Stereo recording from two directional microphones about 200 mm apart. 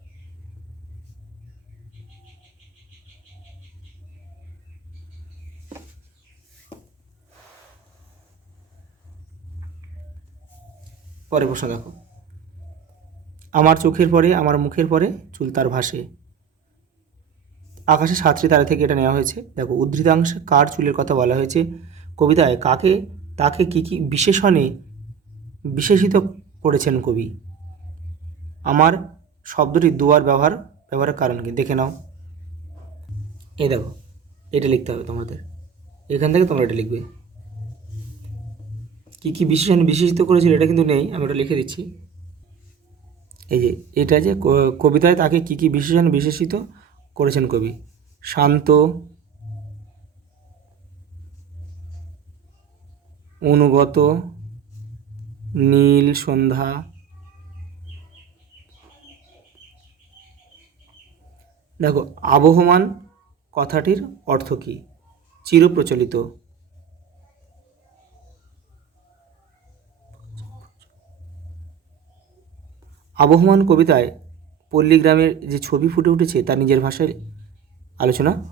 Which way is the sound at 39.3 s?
30° right (ahead or behind).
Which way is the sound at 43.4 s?
45° right (ahead or behind).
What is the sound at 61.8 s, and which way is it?
Speech, 45° right (ahead or behind).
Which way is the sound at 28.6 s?
40° right (ahead or behind).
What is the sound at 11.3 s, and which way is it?
Speech, 40° right (ahead or behind).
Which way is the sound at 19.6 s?
40° right (ahead or behind).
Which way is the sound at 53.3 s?
50° right (ahead or behind).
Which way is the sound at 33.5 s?
30° right (ahead or behind).